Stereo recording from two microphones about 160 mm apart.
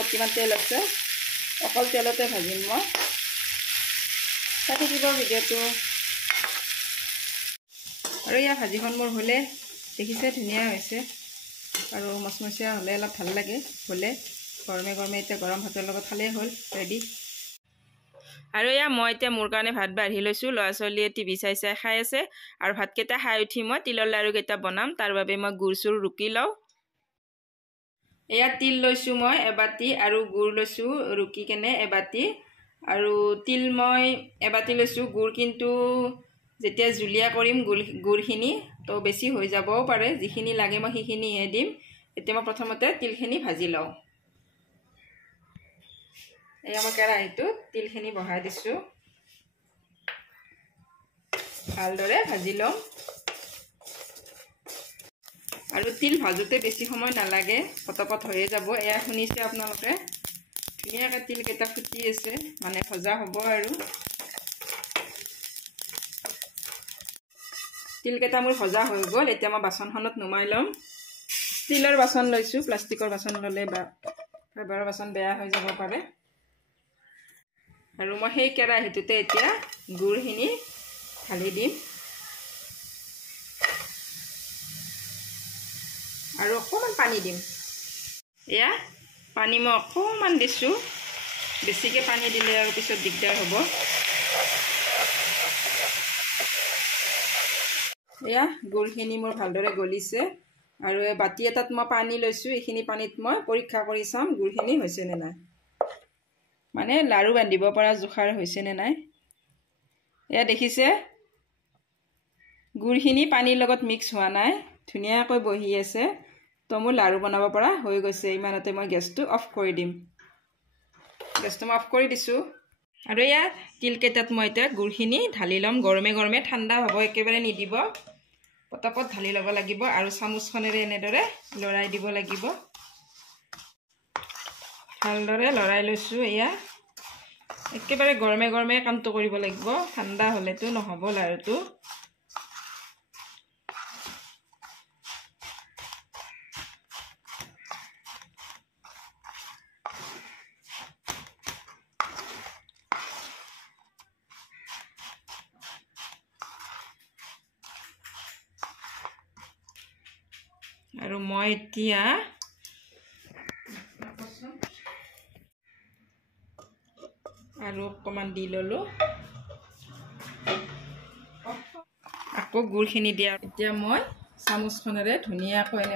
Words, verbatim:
কিমান তেল আছে অকল তেলতে ভাজিম মই চাই থাকিব ভিডিঅ'টো আৰু ইয়া ভাজিখন মোৰ হ'লে দেখিছে ধুনীয়া হৈছে আৰু মচমচীয়া হ'লে অলপ ভাল লাগে হ'লে গৰমে গৰমে এতিয়া গৰম ভাতৰ লগত খালেই হ'ল ৰেডি আৰু ইয়া মই এতিয়া মোৰ কাৰণে ভাত বাঢ়ি লৈছোঁ ল'ৰা ছোৱালীয়ে টিভি চাই চাই খাই আছে আৰু ভাতকেইটা খাই উঠি মই তিলৰ লাড়ুকেইটা বনাম তাৰ বাবে মই গুড় চুৰ ৰুকি লওঁ এয়া তিল লৈছোঁ মই এবাতি আৰু গুড় লৈছোঁ ৰুকি কেনে এবাতি আৰু তিল মই এবাতি লৈছোঁ গুড় কিন্তু যেতিয়া জুলীয়া কৰিম গুড় গুড়খিনি তো বেছি হৈ যাবও পাৰে যিখিনি লাগে মই সেইখিনিহে দিম এতিয়া মই প্ৰথমতে তিলখিনি ভাজি লওঁ এয়া মই কেৰাহীটোত তিলখিনি বহাই দিছোঁ ভালদৰে ভাজি লওঁ আৰু তিল ভাজোতে বেছি সময় নালাগে পটপট হৈয়ে যাব এয়া শুনিছে আপোনালোকে ধুনীয়াকৈ তিলকেইটা ফুটি আছে মানে ভজা হ'ব আৰু তিলকেইটা মোৰ ভজা হৈ গ'ল এতিয়া মই বাচনখনত নুমাই ল'ম ষ্টিলৰ বাচন লৈছোঁ প্লাষ্টিকৰ বাচন ল'লে বা ফাইবাৰৰ বাচন বেয়া হৈ যাব পাৰে আৰু মই সেই কেৰাহীটোতে এতিয়া গুড়খিনি ঢালি দিম আৰু অকণমান পানী দিম এয়া পানী মই অকণমান দিছোঁ বেছিকৈ পানী দিলে আৰু পিছত দিগদাৰ হ'ব এয়া গুড়খিনি মোৰ ভালদৰে গলিছে আৰু এই বাতি এটাত মই পানী লৈছোঁ এইখিনি পানীত মই পৰীক্ষা কৰি চাম গুড়খিনি হৈছে নে নাই মানে লাড়ু বান্ধিব পৰা জোখাৰ হৈছে নে নাই এয়া দেখিছে গুড়খিনি পানীৰ লগত মিক্স হোৱা নাই ধুনীয়াকৈ বহি আছে তো মোৰ লাড়ু বনাব পৰা হৈ গৈছে ইমানতে মই গেছটো অফ কৰি দিম গেছটো মই অফ কৰি দিছোঁ আৰু এয়া তিলকেইটাত মই এতিয়া গুড়খিনি ঢালি ল'ম গৰমে গৰমে ঠাণ্ডা হ'ব একেবাৰে নিদিব পটাপট ঢালি ল'ব লাগিব আৰু চামুচখনেৰে এনেদৰে লৰাই দিব লাগিব ভালদৰে লৰাই লৈছোঁ এয়া একেবাৰে গৰমে গৰমে কামটো কৰিব লাগিব ঠাণ্ডা হ'লেতো নহ'ব লাড়ুটো আৰু মই এতিয়া আৰু অকণমান দি ল'লোঁ আকৌ গুড়খিনি দিয়া এতিয়া মই চামুচখনেৰে ধুনীয়াকৈ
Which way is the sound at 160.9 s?
45° right (ahead or behind).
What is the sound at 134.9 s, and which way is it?
Speech, 50° right (ahead or behind).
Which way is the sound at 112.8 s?
50° left (ahead or behind).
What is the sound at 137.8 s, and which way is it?
Speech, 50° right (ahead or behind).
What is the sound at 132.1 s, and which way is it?
Stir, 60° right (ahead or behind).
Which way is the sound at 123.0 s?
65° right (ahead or behind).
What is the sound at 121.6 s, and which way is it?
Speech, 55° left (ahead or behind).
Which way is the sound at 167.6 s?
60° right (ahead or behind).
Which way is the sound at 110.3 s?
55° left (ahead or behind).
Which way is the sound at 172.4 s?
50° right (ahead or behind).